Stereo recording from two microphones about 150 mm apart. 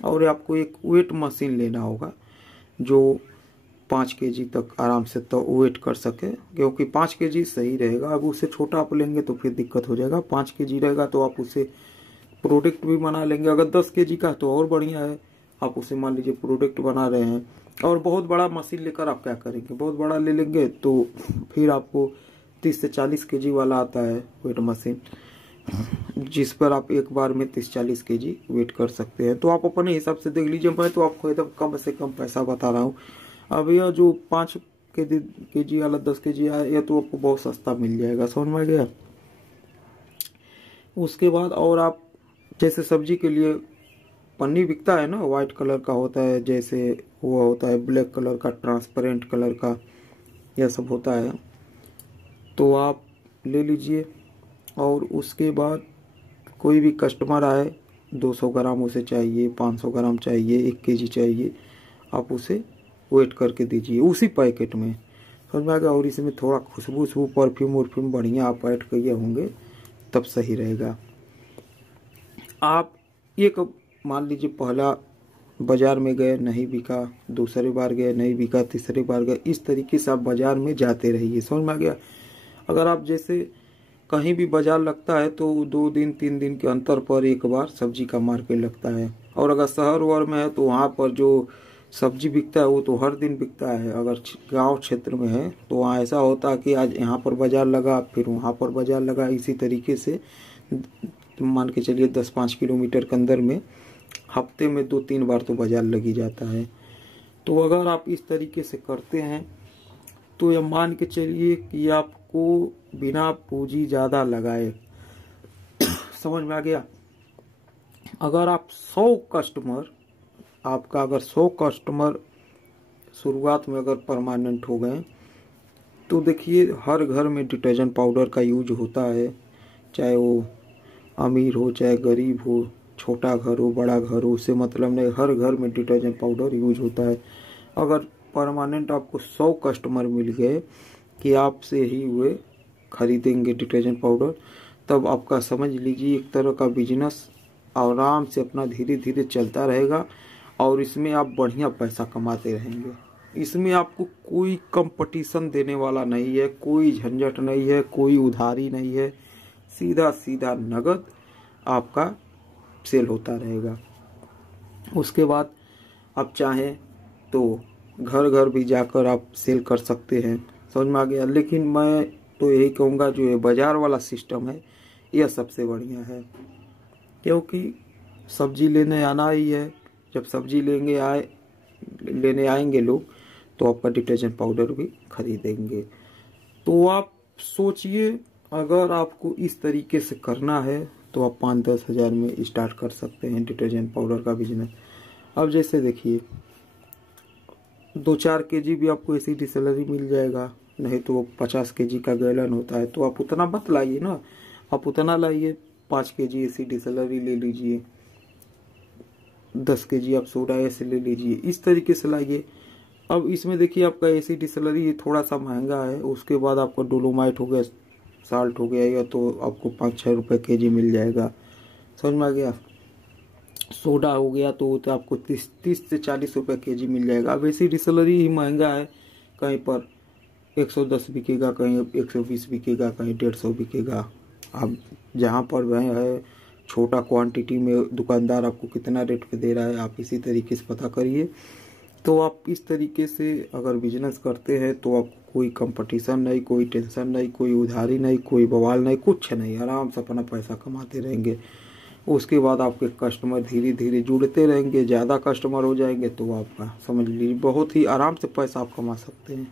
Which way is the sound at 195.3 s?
30° left (ahead or behind).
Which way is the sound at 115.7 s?
25° left (ahead or behind).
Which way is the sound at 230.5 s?
40° left (ahead or behind).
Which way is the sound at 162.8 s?
10° left (ahead or behind).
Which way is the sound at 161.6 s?
Centre (ahead or behind).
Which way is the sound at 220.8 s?
10° left (ahead or behind).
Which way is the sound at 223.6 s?
40° left (ahead or behind).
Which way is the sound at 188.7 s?
20° left (ahead or behind).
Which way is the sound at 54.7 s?
25° left (ahead or behind).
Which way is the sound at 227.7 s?
25° left (ahead or behind).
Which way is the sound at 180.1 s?
10° left (ahead or behind).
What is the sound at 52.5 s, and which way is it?
Speech, 35° left (ahead or behind).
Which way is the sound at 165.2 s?
25° left (ahead or behind).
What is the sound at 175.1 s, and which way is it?
Speech, 10° left (ahead or behind).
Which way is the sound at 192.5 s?
15° left (ahead or behind).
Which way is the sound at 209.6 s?
25° left (ahead or behind).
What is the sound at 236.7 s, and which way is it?
Speech, centre (ahead or behind).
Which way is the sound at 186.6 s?
25° left (ahead or behind).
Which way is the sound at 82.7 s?
25° left (ahead or behind).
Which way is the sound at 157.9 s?
30° left (ahead or behind).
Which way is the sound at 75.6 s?
10° right (ahead or behind).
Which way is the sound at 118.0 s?
30° left (ahead or behind).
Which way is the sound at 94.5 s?
Centre (ahead or behind).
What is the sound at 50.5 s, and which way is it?
Speech, 15° right (ahead or behind).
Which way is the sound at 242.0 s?
20° left (ahead or behind).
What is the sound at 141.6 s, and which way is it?
Speech, 5° left (ahead or behind).